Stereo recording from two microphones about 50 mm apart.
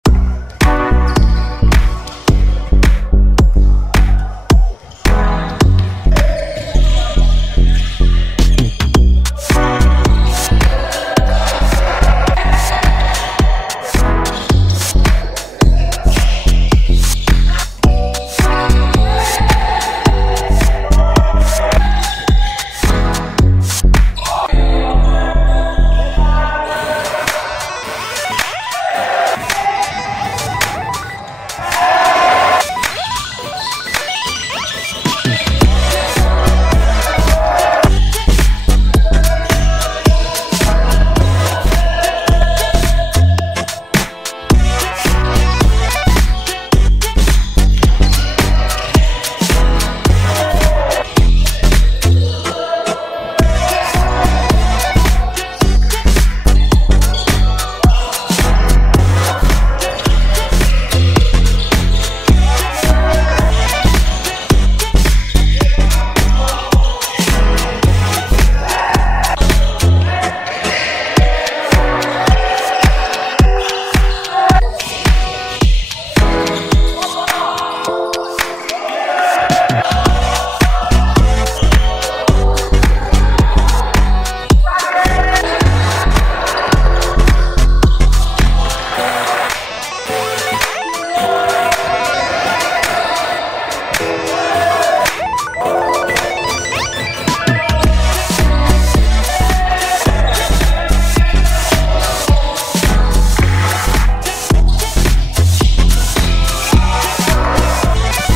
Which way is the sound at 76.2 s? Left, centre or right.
Centre.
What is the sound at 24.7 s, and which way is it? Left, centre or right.
Music, centre.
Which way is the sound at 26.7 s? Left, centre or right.
Centre.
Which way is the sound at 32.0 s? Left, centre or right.
Centre.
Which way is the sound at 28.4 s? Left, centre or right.
Centre.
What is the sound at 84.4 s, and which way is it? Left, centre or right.
Music, centre.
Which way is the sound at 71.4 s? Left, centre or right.
Centre.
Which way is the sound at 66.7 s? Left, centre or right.
Centre.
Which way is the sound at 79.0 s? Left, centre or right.
Centre.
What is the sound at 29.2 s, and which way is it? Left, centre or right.
Music, centre.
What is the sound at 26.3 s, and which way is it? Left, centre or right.
Music, left.